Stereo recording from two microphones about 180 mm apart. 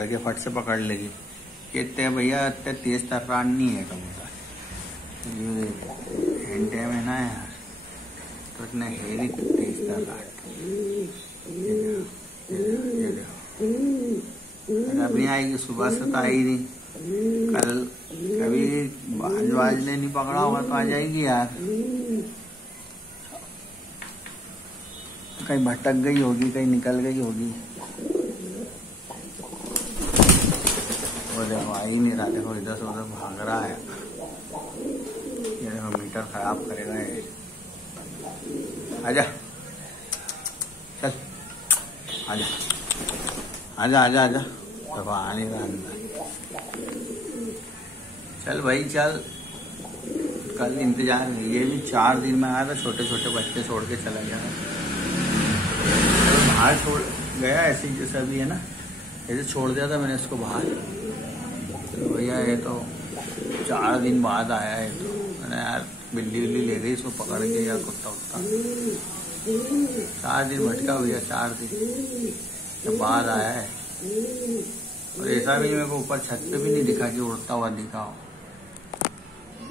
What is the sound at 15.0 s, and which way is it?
A man's voice, 5° right (ahead or behind).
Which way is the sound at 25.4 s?
Centre (ahead or behind).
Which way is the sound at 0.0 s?
15° left (ahead or behind).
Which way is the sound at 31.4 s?
20° left (ahead or behind).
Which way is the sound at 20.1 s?
15° left (ahead or behind).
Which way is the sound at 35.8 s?
5° left (ahead or behind).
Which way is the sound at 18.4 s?
10° left (ahead or behind).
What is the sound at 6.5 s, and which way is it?
A man's voice, 5° right (ahead or behind).